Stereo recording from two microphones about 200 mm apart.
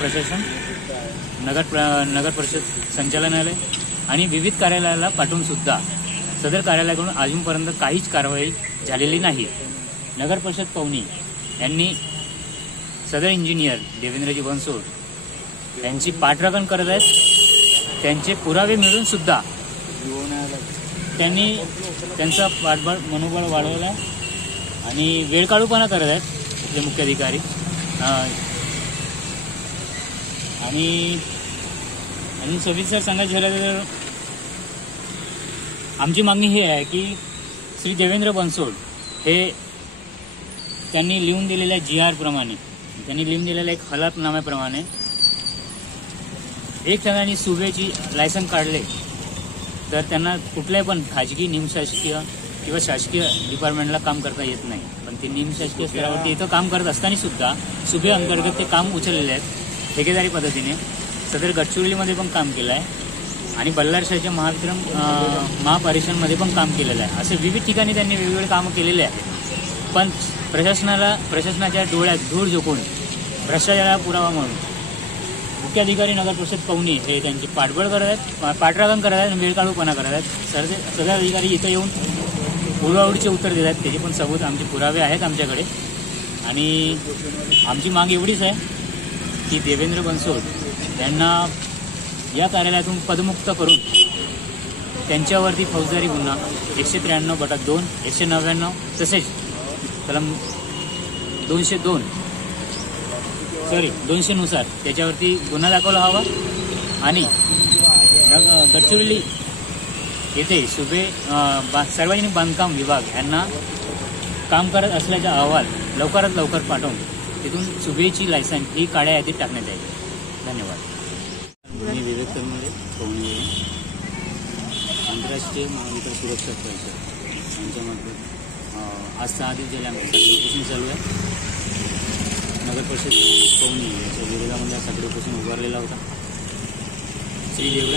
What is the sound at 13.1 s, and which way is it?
Speech, 20° right (ahead or behind).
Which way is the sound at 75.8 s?
25° right (ahead or behind).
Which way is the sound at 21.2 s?
25° right (ahead or behind).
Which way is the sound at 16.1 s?
20° right (ahead or behind).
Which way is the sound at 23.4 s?
30° right (ahead or behind).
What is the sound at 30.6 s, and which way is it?
Speech, 30° right (ahead or behind).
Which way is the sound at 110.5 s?
20° right (ahead or behind).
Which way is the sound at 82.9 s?
20° right (ahead or behind).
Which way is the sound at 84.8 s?
20° right (ahead or behind).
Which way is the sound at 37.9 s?
25° right (ahead or behind).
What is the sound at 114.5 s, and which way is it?
Speech, 25° right (ahead or behind).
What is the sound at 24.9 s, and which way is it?
Speech, 30° right (ahead or behind).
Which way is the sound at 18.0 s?
15° right (ahead or behind).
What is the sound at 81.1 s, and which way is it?
Speech, 25° right (ahead or behind).